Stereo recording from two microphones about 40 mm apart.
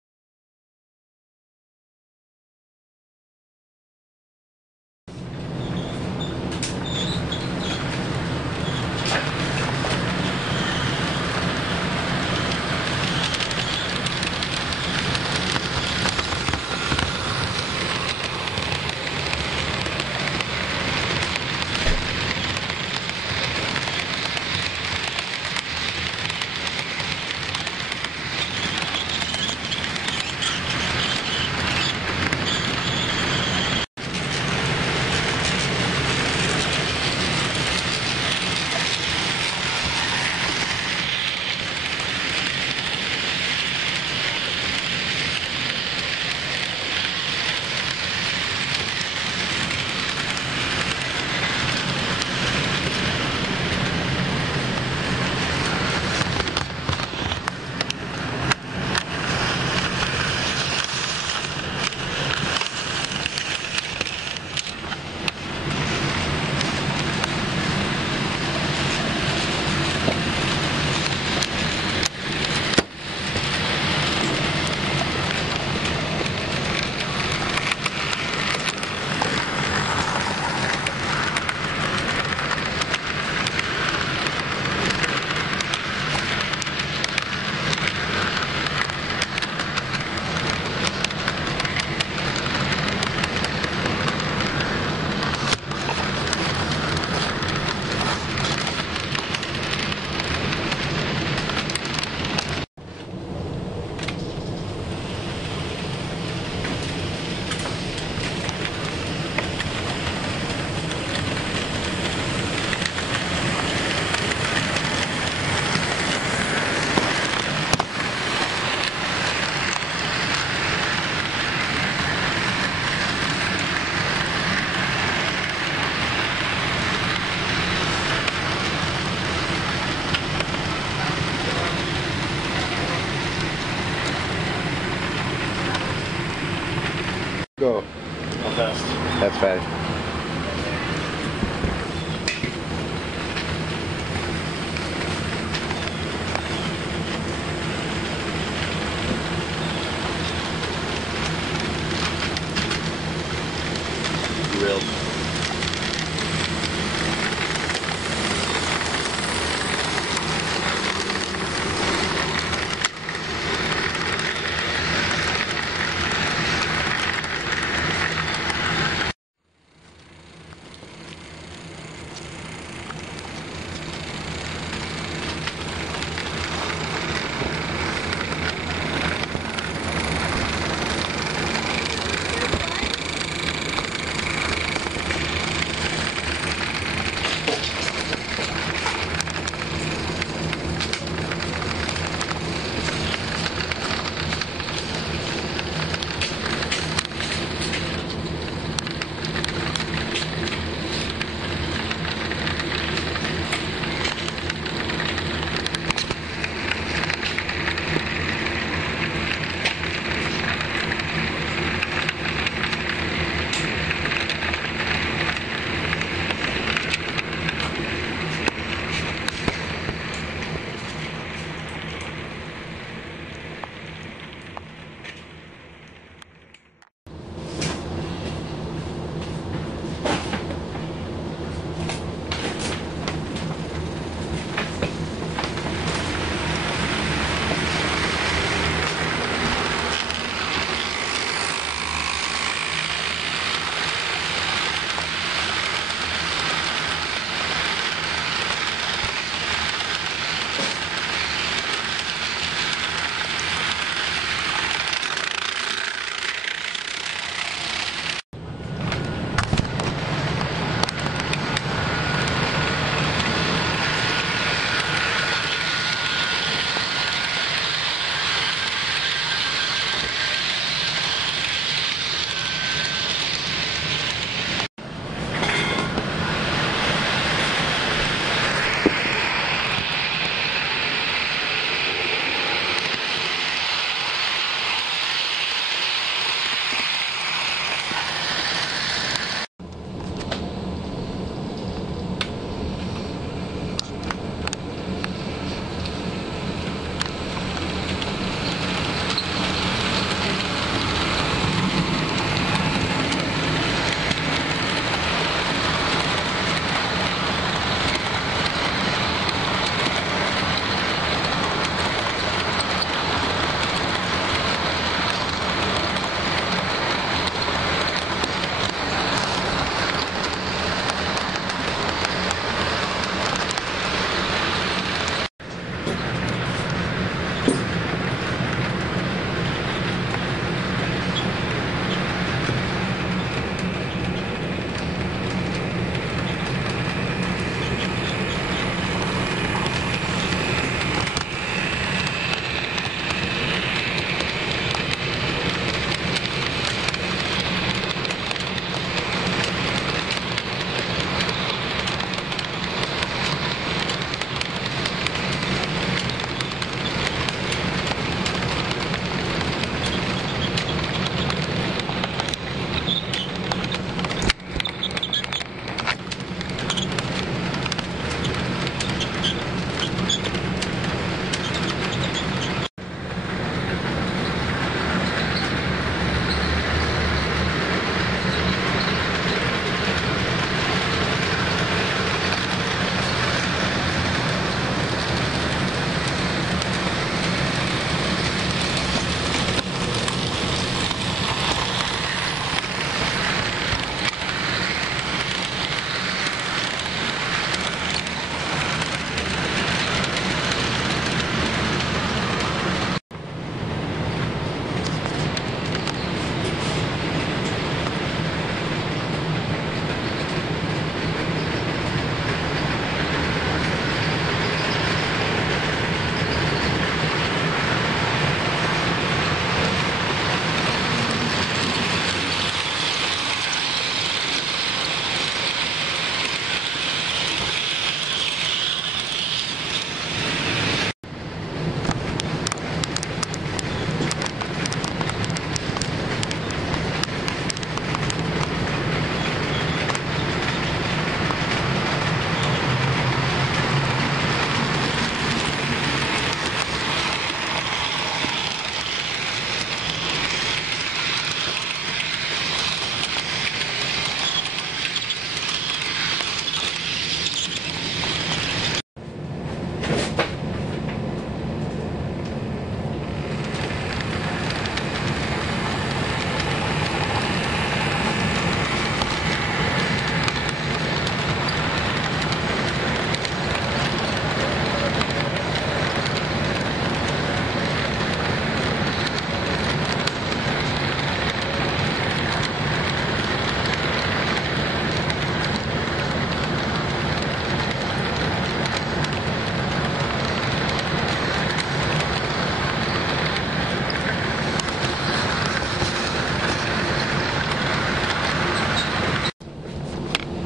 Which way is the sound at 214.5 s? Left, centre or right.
Left.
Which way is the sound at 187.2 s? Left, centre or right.
Centre.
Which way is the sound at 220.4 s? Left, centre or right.
Left.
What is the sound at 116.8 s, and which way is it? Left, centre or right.
Rain on surface, centre.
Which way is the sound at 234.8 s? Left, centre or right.
Centre.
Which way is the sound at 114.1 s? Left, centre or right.
Centre.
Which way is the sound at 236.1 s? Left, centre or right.
Right.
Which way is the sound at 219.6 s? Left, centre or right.
Left.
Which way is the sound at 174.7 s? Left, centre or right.
Centre.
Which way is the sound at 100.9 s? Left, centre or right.
Centre.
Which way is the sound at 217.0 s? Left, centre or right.
Left.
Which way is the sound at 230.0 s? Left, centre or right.
Right.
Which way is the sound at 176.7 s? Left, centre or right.
Right.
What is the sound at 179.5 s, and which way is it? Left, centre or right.
Vehicle, right.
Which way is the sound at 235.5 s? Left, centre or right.
Centre.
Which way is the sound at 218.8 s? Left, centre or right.
Left.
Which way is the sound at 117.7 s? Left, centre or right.
Centre.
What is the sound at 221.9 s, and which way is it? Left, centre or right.
Rain, centre.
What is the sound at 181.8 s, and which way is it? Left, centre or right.
Vehicle, centre.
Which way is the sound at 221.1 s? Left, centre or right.
Left.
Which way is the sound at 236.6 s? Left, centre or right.
Right.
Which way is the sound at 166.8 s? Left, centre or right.
Left.